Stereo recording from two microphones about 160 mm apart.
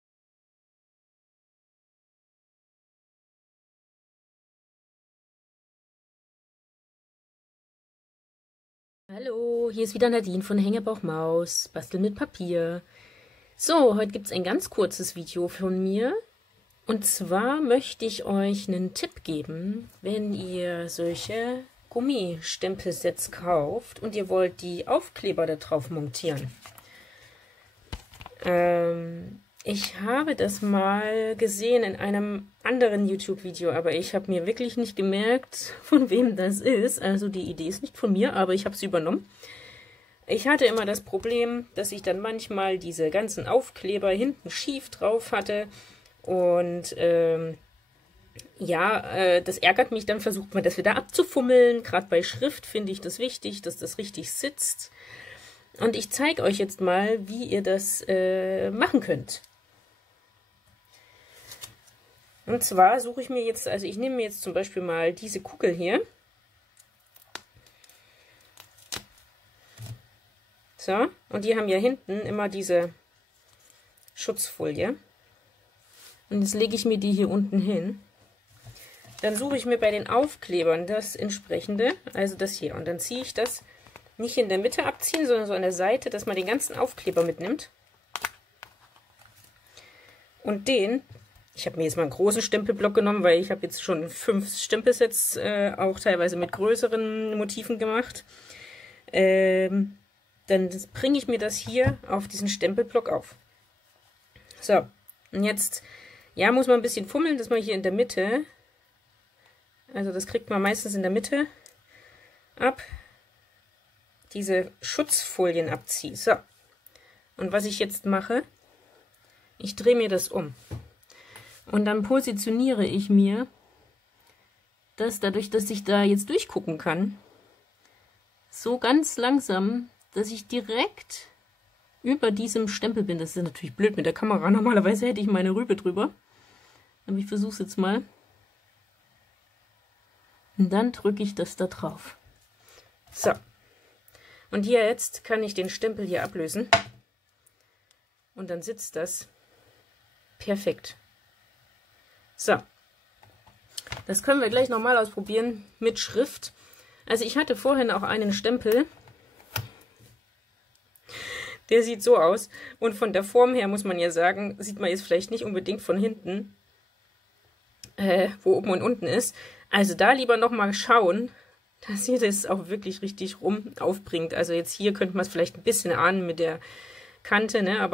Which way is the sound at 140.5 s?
5° left (ahead or behind).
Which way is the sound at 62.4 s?
20° right (ahead or behind).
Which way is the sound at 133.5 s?
Centre (ahead or behind).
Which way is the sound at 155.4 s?
5° right (ahead or behind).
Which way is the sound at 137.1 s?
5° left (ahead or behind).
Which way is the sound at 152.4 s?
5° left (ahead or behind).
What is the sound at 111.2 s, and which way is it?
A woman's voice, centre (ahead or behind).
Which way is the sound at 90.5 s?
10° left (ahead or behind).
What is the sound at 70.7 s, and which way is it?
Speech, centre (ahead or behind).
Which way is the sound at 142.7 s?
5° right (ahead or behind).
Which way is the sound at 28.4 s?
5° right (ahead or behind).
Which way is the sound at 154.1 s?
15° right (ahead or behind).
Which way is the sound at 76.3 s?
20° left (ahead or behind).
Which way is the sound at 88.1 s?
10° left (ahead or behind).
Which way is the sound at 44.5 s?
Centre (ahead or behind).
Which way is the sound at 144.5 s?
Centre (ahead or behind).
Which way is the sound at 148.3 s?
Centre (ahead or behind).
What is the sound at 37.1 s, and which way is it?
Speech, 5° left (ahead or behind).